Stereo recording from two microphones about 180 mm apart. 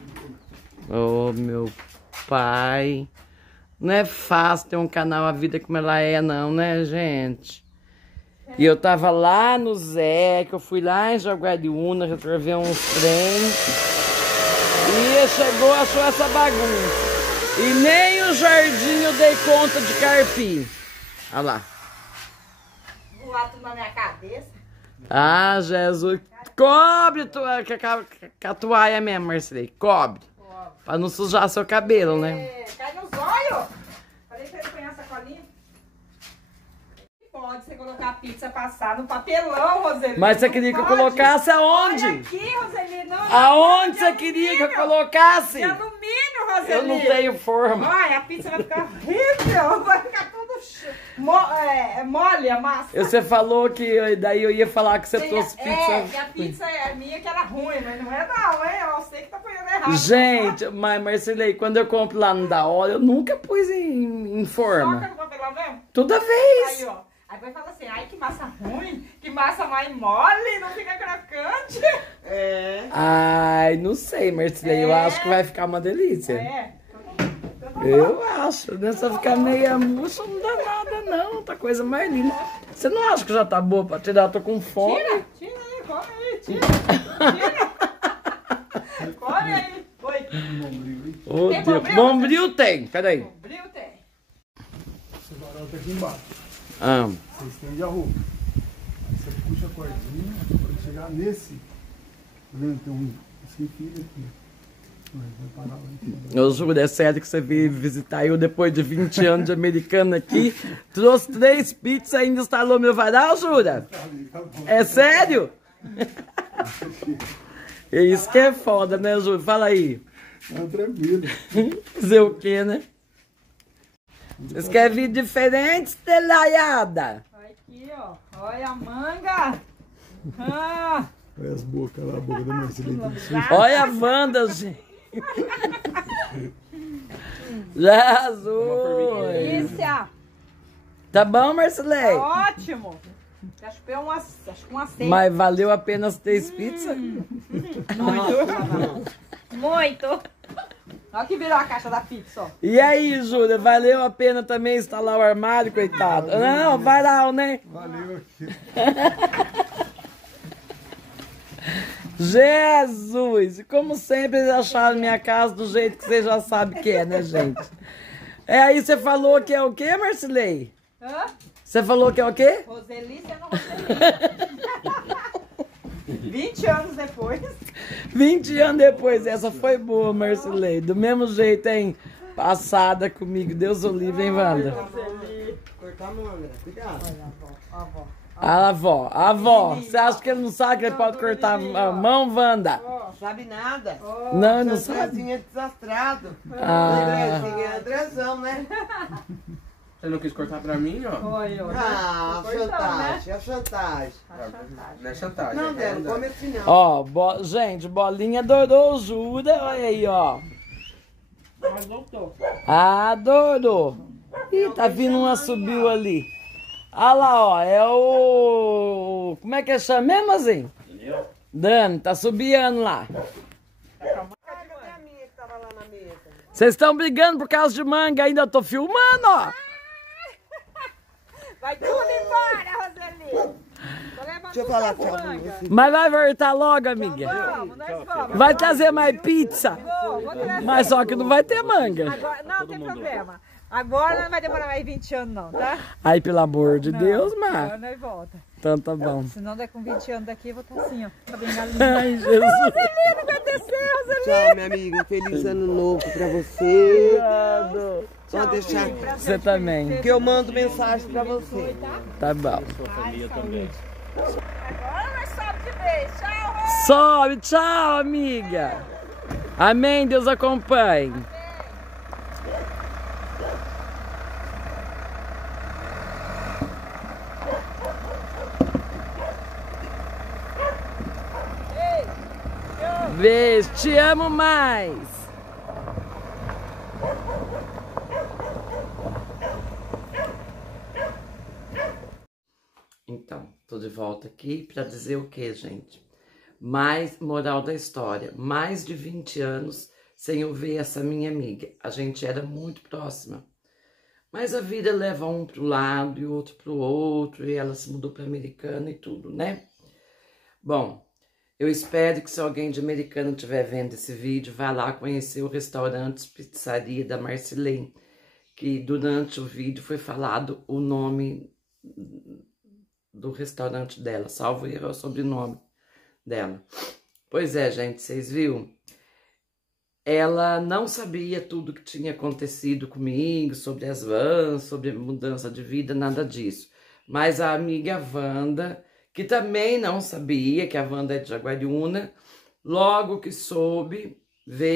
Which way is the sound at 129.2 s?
Centre (ahead or behind).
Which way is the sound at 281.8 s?
Centre (ahead or behind).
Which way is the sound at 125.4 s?
15° left (ahead or behind).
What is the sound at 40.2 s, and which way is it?
A woman's voice, 10° left (ahead or behind).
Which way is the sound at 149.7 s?
Centre (ahead or behind).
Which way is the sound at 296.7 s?
5° left (ahead or behind).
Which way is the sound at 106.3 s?
10° left (ahead or behind).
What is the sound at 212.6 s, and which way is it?
Speech, 15° left (ahead or behind).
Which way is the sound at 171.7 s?
20° left (ahead or behind).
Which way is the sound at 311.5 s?
5° left (ahead or behind).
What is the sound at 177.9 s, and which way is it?
Speech, 15° left (ahead or behind).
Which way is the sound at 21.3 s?
10° left (ahead or behind).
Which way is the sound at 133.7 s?
10° left (ahead or behind).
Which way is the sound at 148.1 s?
5° right (ahead or behind).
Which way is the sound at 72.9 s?
15° left (ahead or behind).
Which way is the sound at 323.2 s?
5° left (ahead or behind).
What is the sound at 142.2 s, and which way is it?
A woman's voice, 10° right (ahead or behind).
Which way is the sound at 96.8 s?
5° left (ahead or behind).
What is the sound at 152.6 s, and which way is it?
A man's voice, 15° left (ahead or behind).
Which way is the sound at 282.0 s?
15° right (ahead or behind).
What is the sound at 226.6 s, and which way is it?
Speech, 15° left (ahead or behind).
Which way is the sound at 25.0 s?
5° left (ahead or behind).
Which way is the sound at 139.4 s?
20° right (ahead or behind).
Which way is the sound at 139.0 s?
15° left (ahead or behind).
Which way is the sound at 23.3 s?
10° right (ahead or behind).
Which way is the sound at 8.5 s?
Centre (ahead or behind).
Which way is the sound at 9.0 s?
20° left (ahead or behind).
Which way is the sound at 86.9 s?
20° left (ahead or behind).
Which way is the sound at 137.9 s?
15° left (ahead or behind).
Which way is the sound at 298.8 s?
5° left (ahead or behind).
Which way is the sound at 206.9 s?
25° left (ahead or behind).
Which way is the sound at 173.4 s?
15° left (ahead or behind).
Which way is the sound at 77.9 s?
20° left (ahead or behind).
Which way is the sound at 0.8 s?
5° right (ahead or behind).